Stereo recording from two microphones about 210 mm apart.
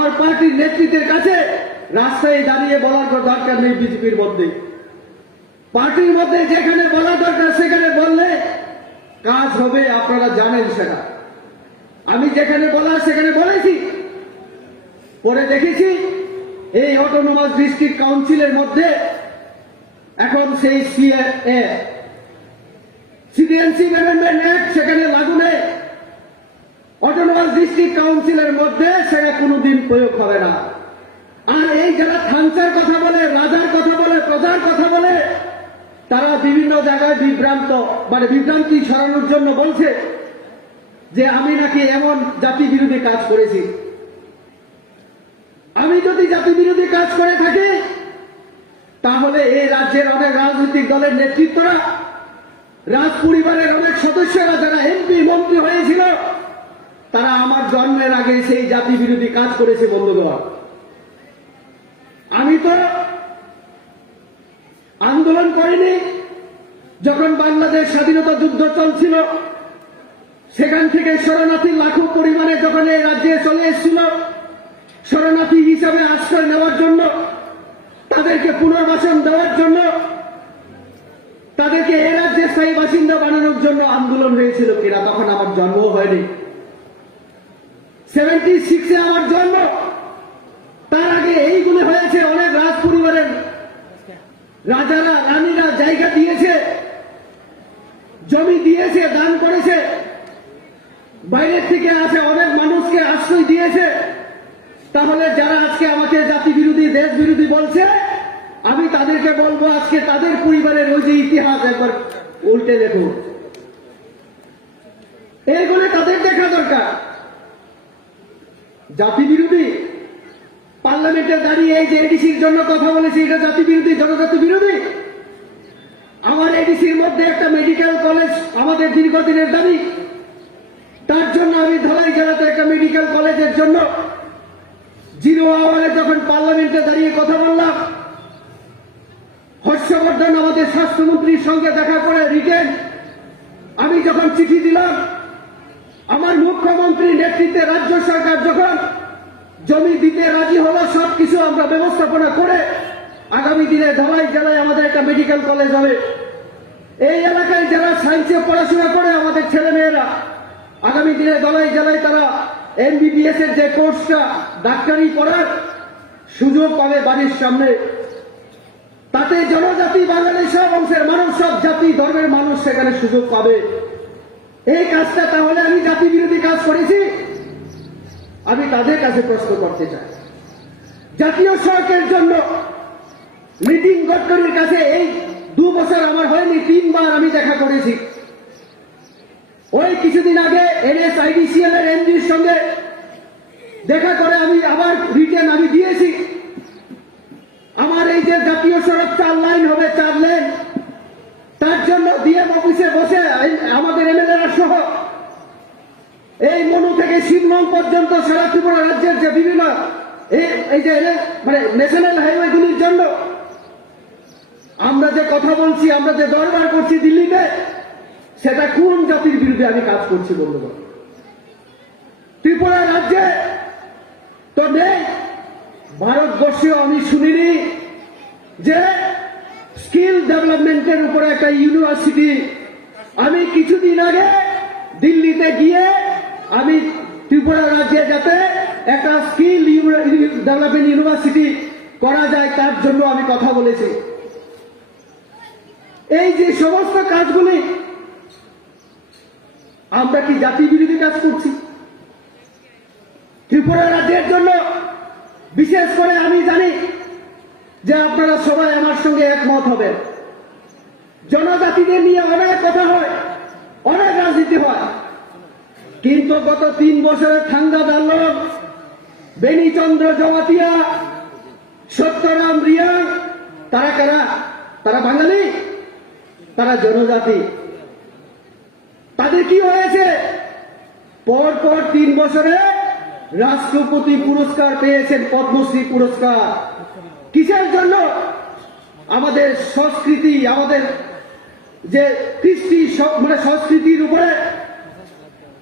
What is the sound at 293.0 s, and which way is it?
A man's voice, 55° right (ahead or behind).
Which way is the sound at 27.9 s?
45° right (ahead or behind).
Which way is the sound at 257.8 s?
45° right (ahead or behind).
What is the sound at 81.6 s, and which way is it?
A man's voice, 45° right (ahead or behind).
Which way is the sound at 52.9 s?
50° right (ahead or behind).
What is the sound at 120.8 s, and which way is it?
A man's voice, 45° right (ahead or behind).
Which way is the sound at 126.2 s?
45° right (ahead or behind).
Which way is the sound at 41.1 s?
50° right (ahead or behind).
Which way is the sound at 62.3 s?
50° right (ahead or behind).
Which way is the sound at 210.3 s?
50° right (ahead or behind).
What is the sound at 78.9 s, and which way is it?
A man's voice, 50° right (ahead or behind).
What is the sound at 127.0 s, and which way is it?
A man's voice, 50° right (ahead or behind).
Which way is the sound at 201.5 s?
50° right (ahead or behind).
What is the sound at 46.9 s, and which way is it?
A man's voice, 50° right (ahead or behind).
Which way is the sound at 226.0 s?
50° right (ahead or behind).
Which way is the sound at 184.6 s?
50° right (ahead or behind).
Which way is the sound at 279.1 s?
45° right (ahead or behind).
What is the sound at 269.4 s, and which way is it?
Speech, 45° right (ahead or behind).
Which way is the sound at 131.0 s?
45° right (ahead or behind).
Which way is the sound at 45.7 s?
50° right (ahead or behind).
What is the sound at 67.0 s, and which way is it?
A man's voice, 45° right (ahead or behind).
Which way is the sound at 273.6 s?
45° right (ahead or behind).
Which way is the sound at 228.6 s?
50° right (ahead or behind).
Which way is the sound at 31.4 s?
45° right (ahead or behind).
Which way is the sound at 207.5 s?
45° right (ahead or behind).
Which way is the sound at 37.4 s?
50° right (ahead or behind).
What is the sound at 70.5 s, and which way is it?
A man's voice, 45° right (ahead or behind).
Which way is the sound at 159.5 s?
45° right (ahead or behind).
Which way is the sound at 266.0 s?
45° right (ahead or behind).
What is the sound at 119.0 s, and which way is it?
A man's voice, 45° right (ahead or behind).